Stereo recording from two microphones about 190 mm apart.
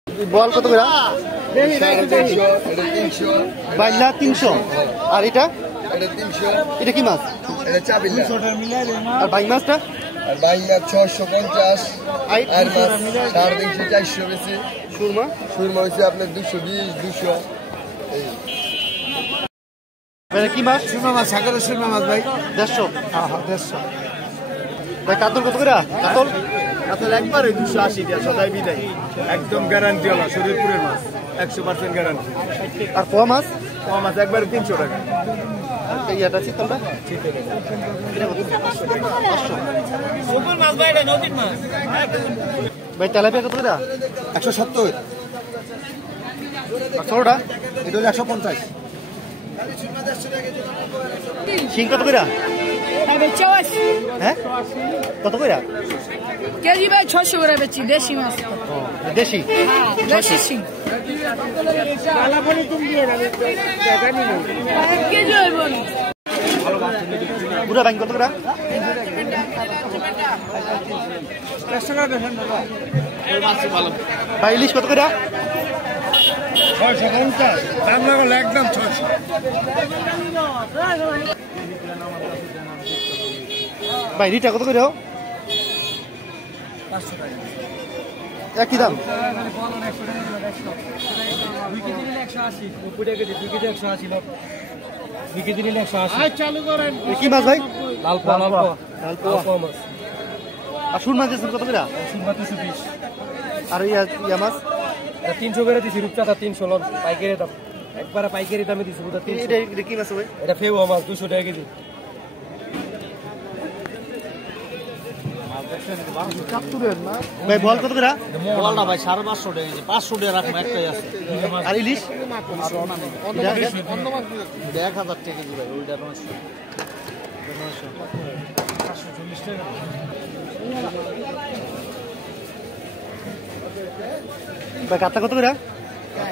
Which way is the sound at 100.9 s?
10° right (ahead or behind).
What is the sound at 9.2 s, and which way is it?
Speech, 15° right (ahead or behind).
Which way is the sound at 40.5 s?
65° right (ahead or behind).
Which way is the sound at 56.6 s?
40° right (ahead or behind).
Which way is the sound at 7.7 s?
50° right (ahead or behind).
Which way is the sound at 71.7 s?
15° right (ahead or behind).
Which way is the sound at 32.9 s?
15° right (ahead or behind).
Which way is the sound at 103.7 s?
10° right (ahead or behind).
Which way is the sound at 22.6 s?
5° right (ahead or behind).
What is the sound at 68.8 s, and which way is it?
Speech, 50° right (ahead or behind).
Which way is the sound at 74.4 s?
10° right (ahead or behind).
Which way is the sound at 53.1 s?
35° right (ahead or behind).